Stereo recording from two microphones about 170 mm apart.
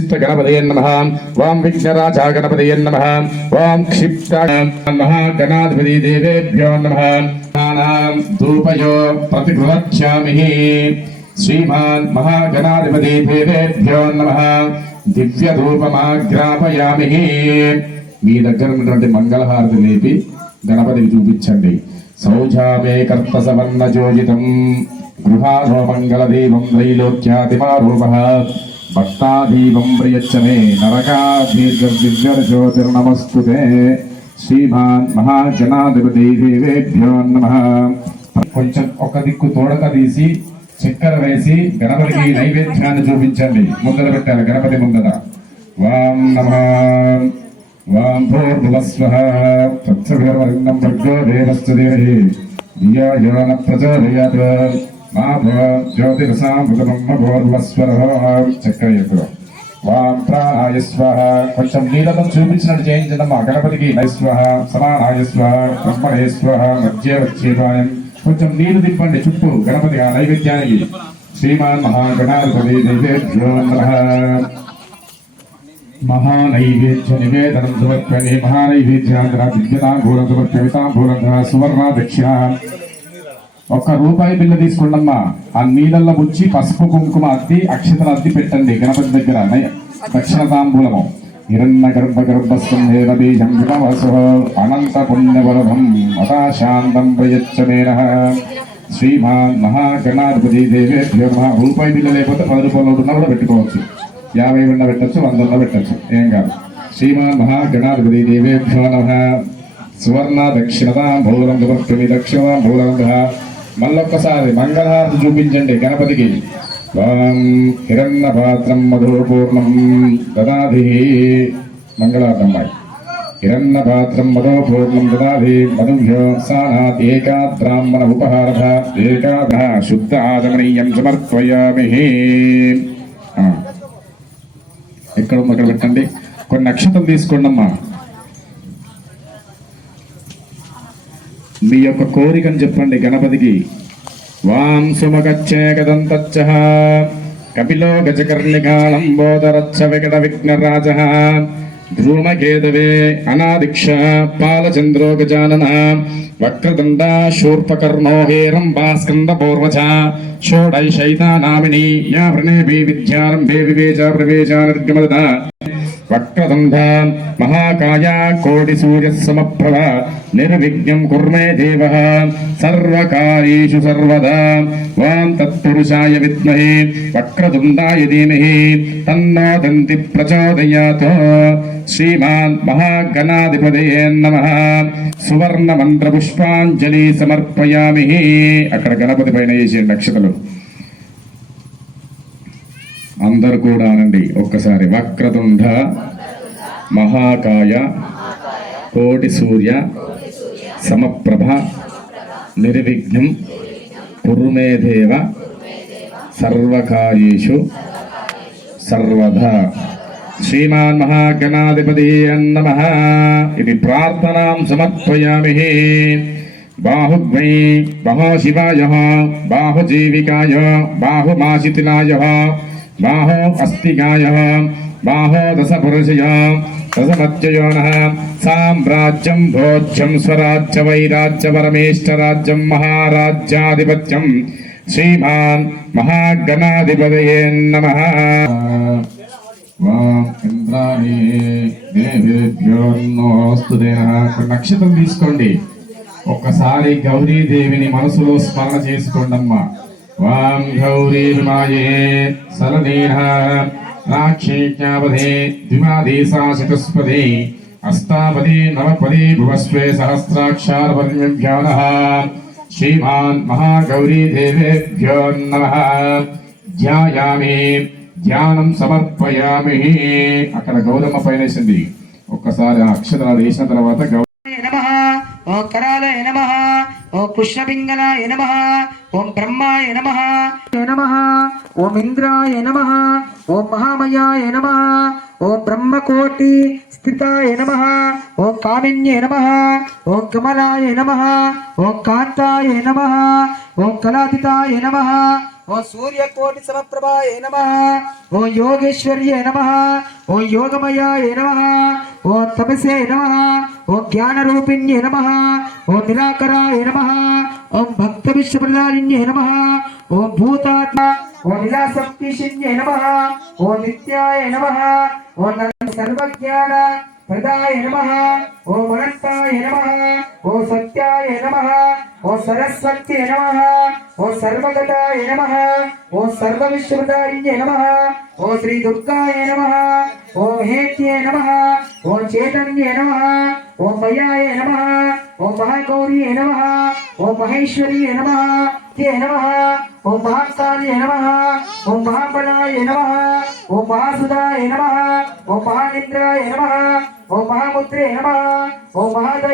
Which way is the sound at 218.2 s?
55° right (ahead or behind).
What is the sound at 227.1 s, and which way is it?
Speech, 55° right (ahead or behind).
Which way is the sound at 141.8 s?
55° right (ahead or behind).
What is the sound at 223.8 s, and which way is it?
Mantra, 55° right (ahead or behind).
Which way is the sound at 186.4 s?
50° right (ahead or behind).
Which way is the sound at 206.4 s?
60° right (ahead or behind).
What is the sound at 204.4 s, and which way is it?
A man's voice, 65° right (ahead or behind).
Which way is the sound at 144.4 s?
55° right (ahead or behind).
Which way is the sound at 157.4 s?
35° right (ahead or behind).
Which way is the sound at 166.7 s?
50° right (ahead or behind).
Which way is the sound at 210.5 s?
60° right (ahead or behind).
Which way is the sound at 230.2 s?
55° right (ahead or behind).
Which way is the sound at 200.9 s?
65° right (ahead or behind).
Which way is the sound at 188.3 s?
55° right (ahead or behind).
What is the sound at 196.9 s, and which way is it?
A man's voice, 65° right (ahead or behind).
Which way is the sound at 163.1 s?
25° right (ahead or behind).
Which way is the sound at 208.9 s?
55° right (ahead or behind).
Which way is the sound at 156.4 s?
50° right (ahead or behind).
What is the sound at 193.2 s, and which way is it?
A man's voice, 60° right (ahead or behind).